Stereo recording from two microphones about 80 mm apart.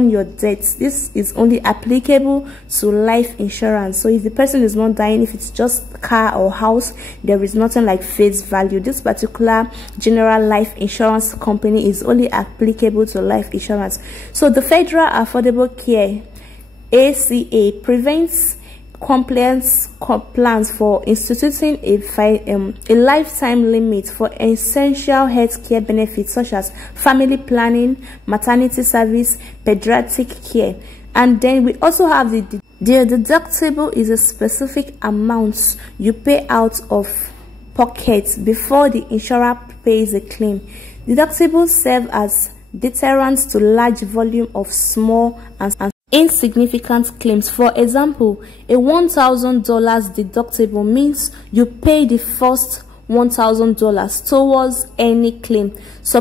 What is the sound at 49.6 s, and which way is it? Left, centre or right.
A woman's voice, left.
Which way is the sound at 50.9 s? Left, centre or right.
Left.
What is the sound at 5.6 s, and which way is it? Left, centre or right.
A woman's voice, centre.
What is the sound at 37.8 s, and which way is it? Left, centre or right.
A woman's voice, left.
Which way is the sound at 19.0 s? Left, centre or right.
Centre.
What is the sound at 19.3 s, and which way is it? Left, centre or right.
A woman's voice, left.